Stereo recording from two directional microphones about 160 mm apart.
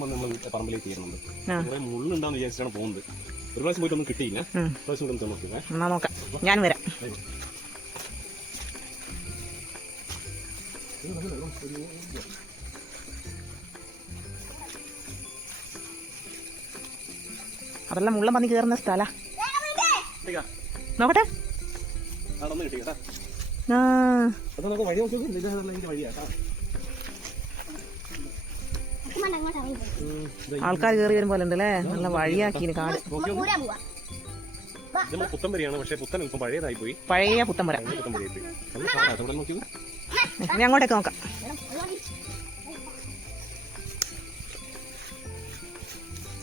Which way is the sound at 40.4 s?
10° left (ahead or behind).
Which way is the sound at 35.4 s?
Centre (ahead or behind).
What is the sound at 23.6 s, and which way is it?
Speech, 10° left (ahead or behind).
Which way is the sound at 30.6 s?
Centre (ahead or behind).